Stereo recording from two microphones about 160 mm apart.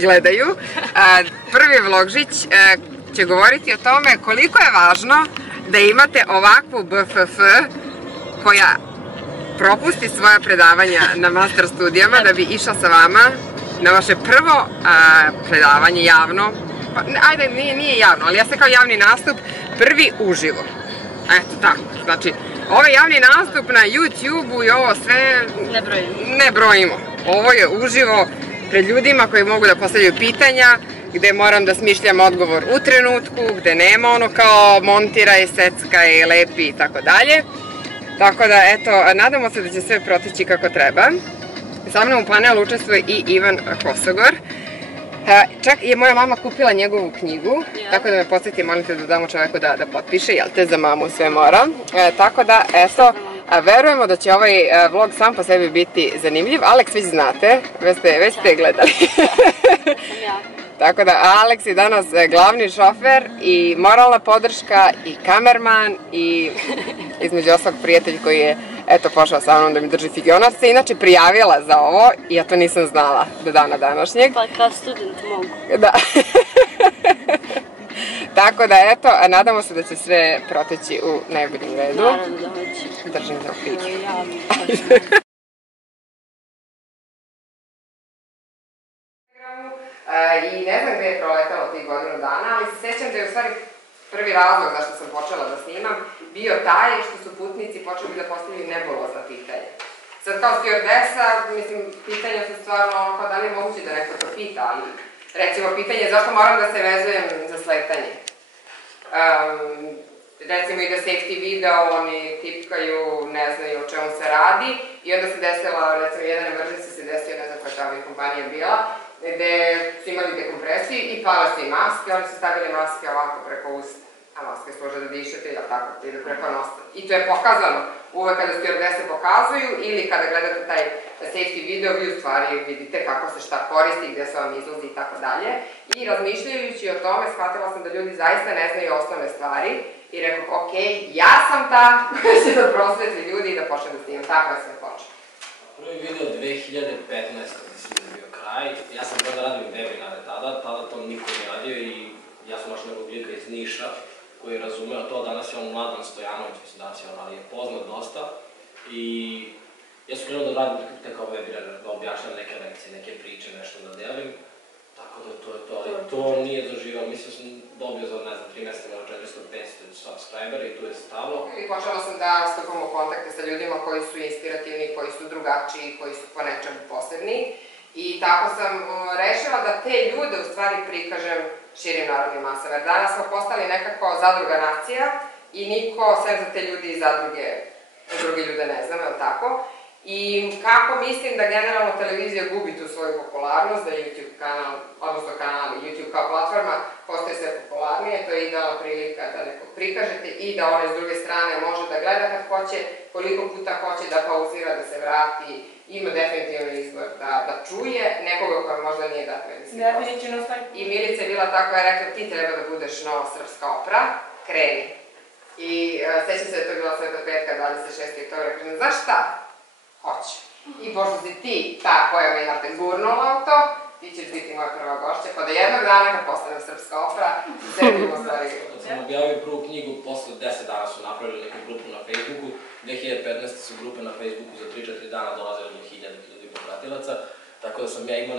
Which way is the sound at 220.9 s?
15° left (ahead or behind).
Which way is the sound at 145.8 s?
15° left (ahead or behind).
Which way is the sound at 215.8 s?
10° left (ahead or behind).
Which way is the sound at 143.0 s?
15° left (ahead or behind).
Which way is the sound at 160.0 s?
10° left (ahead or behind).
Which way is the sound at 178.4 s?
10° left (ahead or behind).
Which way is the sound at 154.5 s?
10° left (ahead or behind).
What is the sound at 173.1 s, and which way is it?
Speech, 5° left (ahead or behind).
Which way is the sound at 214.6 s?
10° left (ahead or behind).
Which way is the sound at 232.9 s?
5° left (ahead or behind).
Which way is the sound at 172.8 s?
20° left (ahead or behind).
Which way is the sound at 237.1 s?
5° left (ahead or behind).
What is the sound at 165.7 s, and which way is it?
Speech, 15° left (ahead or behind).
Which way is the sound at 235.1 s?
15° left (ahead or behind).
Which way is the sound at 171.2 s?
15° left (ahead or behind).